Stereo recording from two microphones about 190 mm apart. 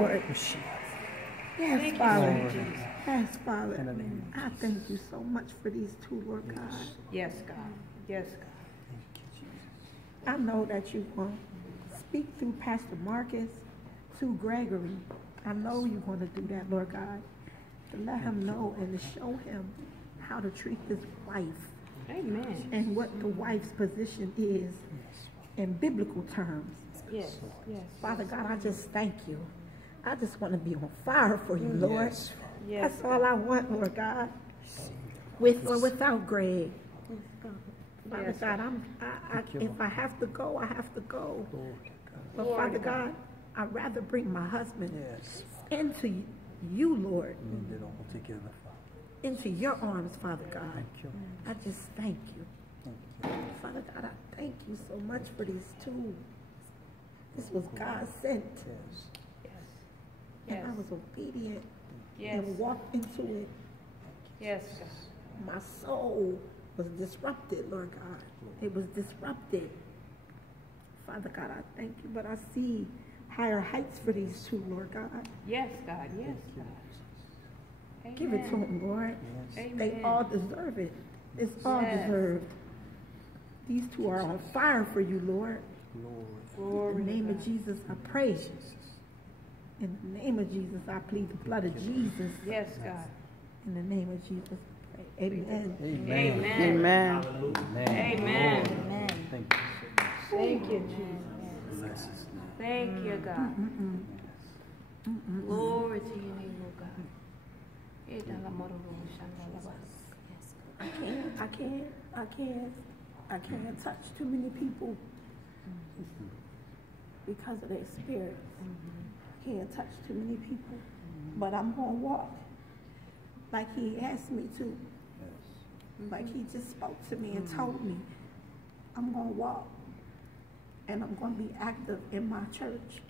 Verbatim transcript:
Art machine. Yes, Father. Yes, Father. I thank you so much for these two, Lord God. Yes, God. Yes, God. I know that you're going to speak through Pastor Marcus to Gregory. I know you're going to do that, Lord God, to let him know and to show him how to treat his wife. Amen. And what the wife's position is in biblical terms. Yes, yes. Father God, I just thank you. I just want to be on fire for you, Lord. Yes. Yes. That's all I want, Lord God. With or without Greg. Father yes. God, I'm, I, I, if I have to go, I have to go. But Lord Father God, I'd rather bring my husband yes. into you, Lord. Into your arms, Father God. I just thank you. Thank you. Father God, I thank you so much for these two. This was God sent. Yes. Yes. And yes. I was obedient yes. and walked into it. Yes. My soul was disrupted, Lord God. It was disrupted. Father God, I thank you, but I see higher heights for these two, Lord God. Yes, God. Yes, God. Amen. Give it to them, Lord. Yes. They all deserve it. It's all yes. deserved. These two are on fire for you, Lord. Lord. In the name of Jesus, I pray. In the name of Jesus, I plead the blood of Jesus. Yes, God. In the name of Jesus, I pray. Amen. Amen. Amen. Amen. Amen. Amen. Thank you. Thank you, Jesus. Thank you, God. Mm-mm. Mm-mm. Glory to your name, Lord God. I can't, I can't, I can't, I can't touch too many people because of their spirits. I can't touch too many people, but I'm gonna walk like he asked me to, like he just spoke to me and told me. I'm gonna walk, and I'm gonna be active in my church.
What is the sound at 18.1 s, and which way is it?
Speech, 10° left (ahead or behind).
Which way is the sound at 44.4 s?
10° left (ahead or behind).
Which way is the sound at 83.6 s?
10° left (ahead or behind).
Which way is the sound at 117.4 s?
15° left (ahead or behind).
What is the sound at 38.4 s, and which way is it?
Speech, 10° left (ahead or behind).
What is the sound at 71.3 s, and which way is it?
A woman's voice, 10° left (ahead or behind).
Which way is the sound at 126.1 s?
15° left (ahead or behind).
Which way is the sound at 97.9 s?
Centre (ahead or behind).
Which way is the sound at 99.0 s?
Centre (ahead or behind).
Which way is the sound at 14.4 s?
10° left (ahead or behind).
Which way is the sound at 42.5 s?
10° left (ahead or behind).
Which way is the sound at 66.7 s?
15° left (ahead or behind).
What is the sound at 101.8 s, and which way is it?
A woman's voice, 15° left (ahead or behind).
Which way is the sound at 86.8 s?
10° left (ahead or behind).